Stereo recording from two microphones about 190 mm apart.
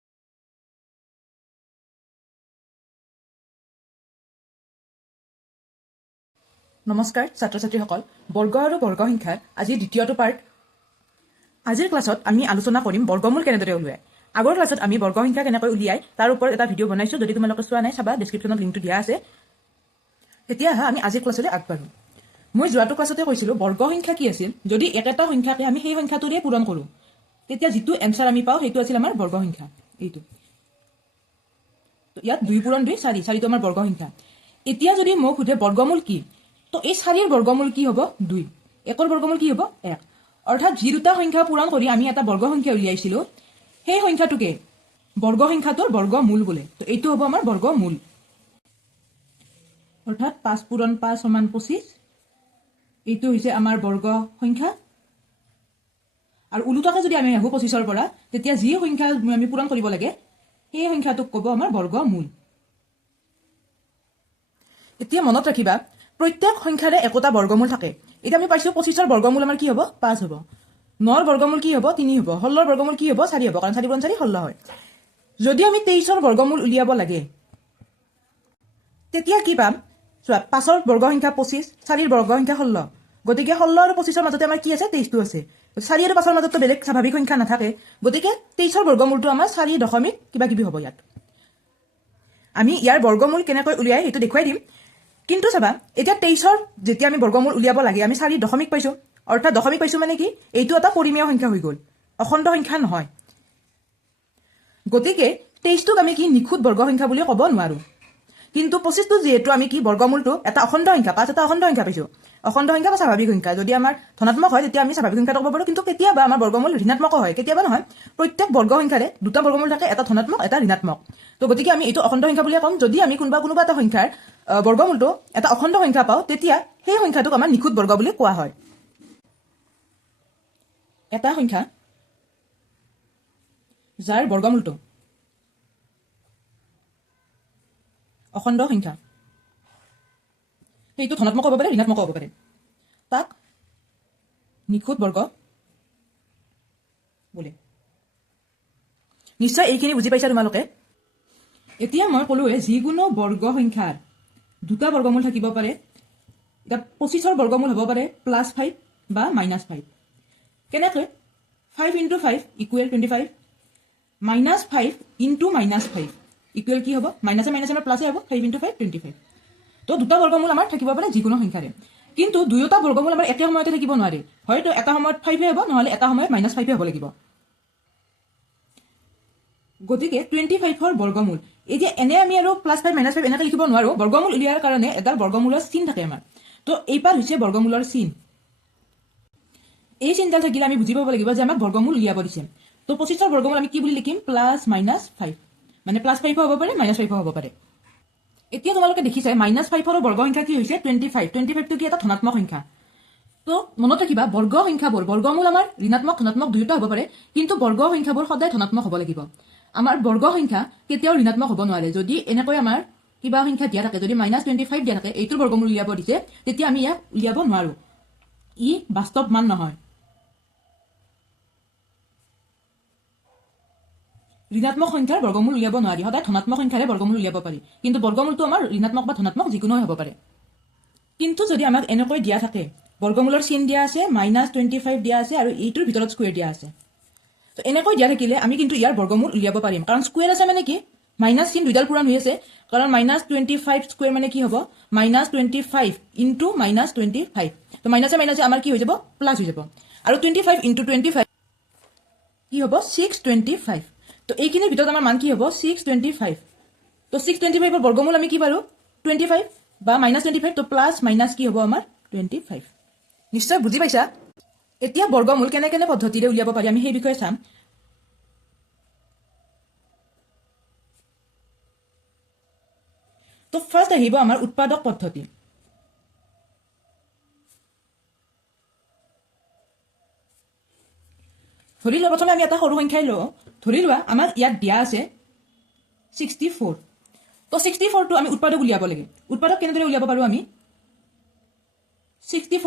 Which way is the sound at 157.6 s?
30° right (ahead or behind).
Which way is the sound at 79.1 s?
15° right (ahead or behind).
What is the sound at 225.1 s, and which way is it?
A woman's voice, 35° right (ahead or behind).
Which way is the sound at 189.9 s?
30° right (ahead or behind).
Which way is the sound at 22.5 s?
20° right (ahead or behind).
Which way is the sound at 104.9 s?
15° right (ahead or behind).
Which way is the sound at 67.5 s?
20° right (ahead or behind).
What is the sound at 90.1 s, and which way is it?
Speech, 20° right (ahead or behind).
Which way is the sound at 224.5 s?
35° right (ahead or behind).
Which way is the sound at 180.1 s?
30° right (ahead or behind).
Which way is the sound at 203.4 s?
30° right (ahead or behind).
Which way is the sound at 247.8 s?
30° right (ahead or behind).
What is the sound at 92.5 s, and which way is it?
Speech, 15° right (ahead or behind).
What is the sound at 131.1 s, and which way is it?
Speech, 25° right (ahead or behind).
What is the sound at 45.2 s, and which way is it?
Speech, 30° right (ahead or behind).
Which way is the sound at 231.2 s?
30° right (ahead or behind).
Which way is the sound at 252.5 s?
25° right (ahead or behind).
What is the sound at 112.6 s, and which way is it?
A woman's voice, 15° right (ahead or behind).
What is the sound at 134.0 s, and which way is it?
Speech, 25° right (ahead or behind).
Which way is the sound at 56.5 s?
30° right (ahead or behind).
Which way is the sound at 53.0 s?
30° right (ahead or behind).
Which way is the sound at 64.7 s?
20° right (ahead or behind).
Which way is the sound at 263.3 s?
15° right (ahead or behind).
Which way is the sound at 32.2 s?
30° right (ahead or behind).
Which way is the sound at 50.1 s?
30° right (ahead or behind).